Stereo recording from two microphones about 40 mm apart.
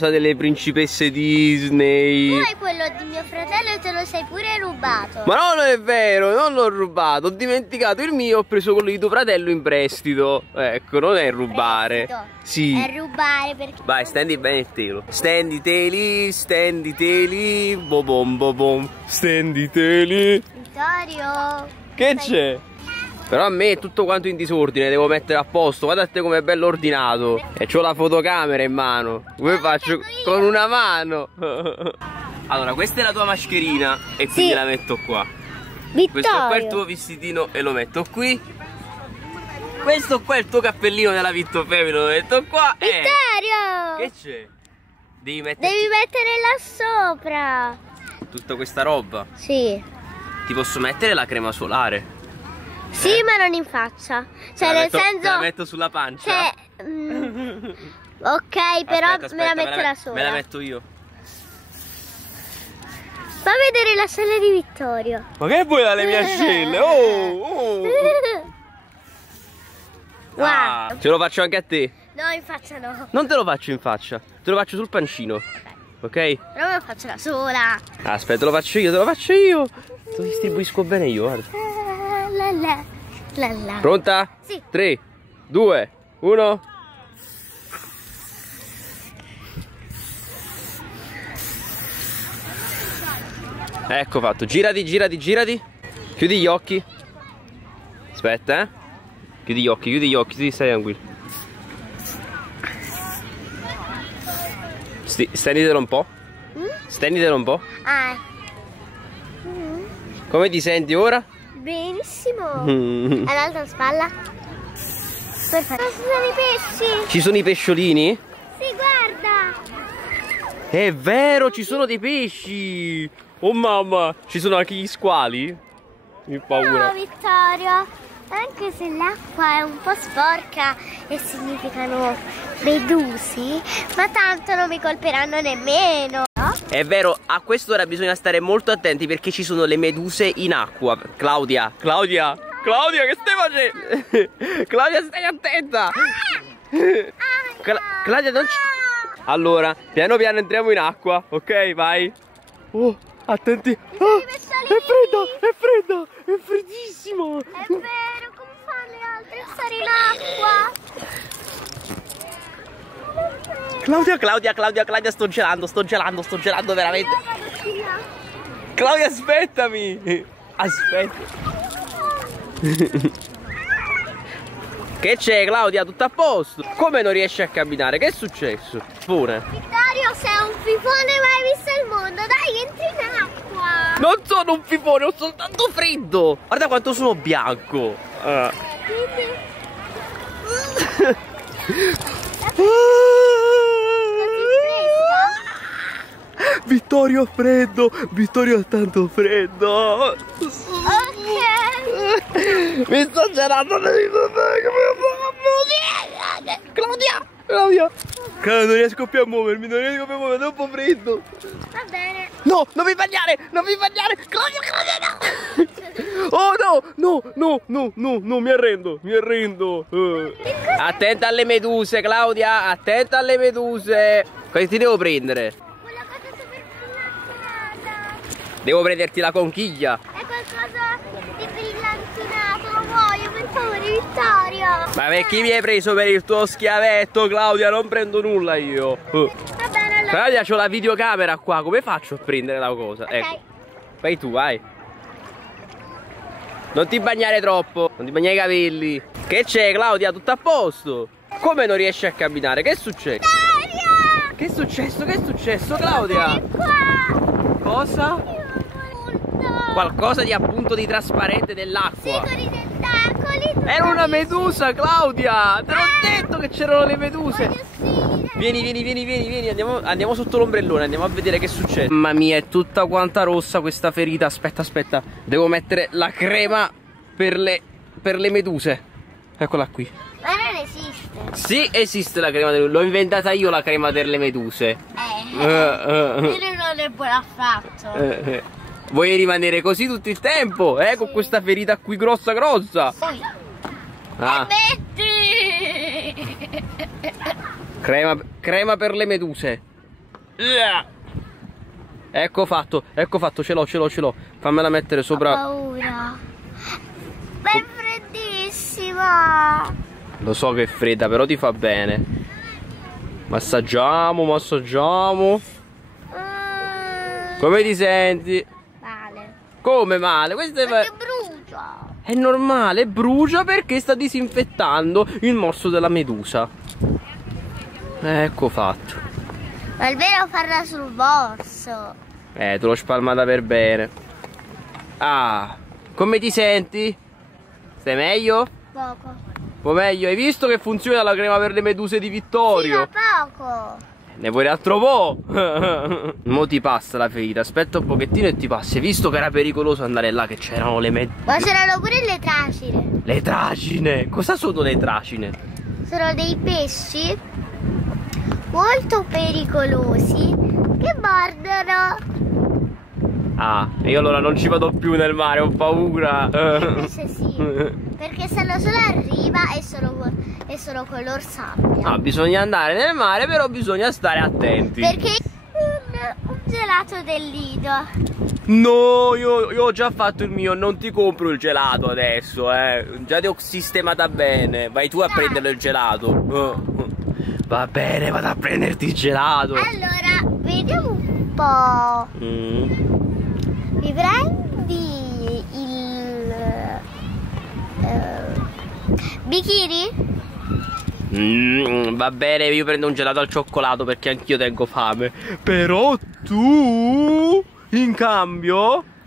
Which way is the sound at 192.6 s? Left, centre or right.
Centre.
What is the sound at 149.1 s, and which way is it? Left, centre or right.
Speech, centre.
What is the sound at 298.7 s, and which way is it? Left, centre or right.
Speech, centre.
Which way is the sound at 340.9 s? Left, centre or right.
Centre.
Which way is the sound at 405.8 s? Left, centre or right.
Left.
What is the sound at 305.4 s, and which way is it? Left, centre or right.
Speech, left.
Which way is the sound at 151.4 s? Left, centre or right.
Left.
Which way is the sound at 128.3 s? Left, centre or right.
Centre.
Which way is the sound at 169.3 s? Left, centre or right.
Right.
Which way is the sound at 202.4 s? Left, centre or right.
Left.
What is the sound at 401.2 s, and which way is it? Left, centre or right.
Speech, right.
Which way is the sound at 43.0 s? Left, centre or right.
Centre.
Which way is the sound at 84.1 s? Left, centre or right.
Centre.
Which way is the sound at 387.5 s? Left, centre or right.
Left.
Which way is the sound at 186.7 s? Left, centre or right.
Left.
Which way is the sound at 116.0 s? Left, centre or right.
Right.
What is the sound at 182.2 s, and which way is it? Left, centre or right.
Children playing, centre.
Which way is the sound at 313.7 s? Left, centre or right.
Centre.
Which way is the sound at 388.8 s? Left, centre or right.
Right.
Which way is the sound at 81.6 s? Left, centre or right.
Left.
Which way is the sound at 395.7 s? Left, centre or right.
Left.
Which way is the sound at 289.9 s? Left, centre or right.
Left.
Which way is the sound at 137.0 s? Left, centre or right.
Centre.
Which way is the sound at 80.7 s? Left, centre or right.
Right.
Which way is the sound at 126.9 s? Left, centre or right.
Right.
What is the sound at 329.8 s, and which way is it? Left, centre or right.
A woman's voice, left.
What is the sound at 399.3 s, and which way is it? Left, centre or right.
Speech, centre.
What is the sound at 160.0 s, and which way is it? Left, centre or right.
Child singing, centre.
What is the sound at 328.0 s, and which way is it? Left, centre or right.
Speech, centre.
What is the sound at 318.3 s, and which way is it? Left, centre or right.
Speech, centre.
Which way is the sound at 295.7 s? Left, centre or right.
Left.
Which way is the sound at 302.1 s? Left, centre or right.
Centre.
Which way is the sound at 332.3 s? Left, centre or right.
Centre.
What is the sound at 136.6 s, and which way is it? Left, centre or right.
Speech, centre.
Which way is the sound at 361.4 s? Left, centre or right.
Right.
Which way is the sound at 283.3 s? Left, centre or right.
Left.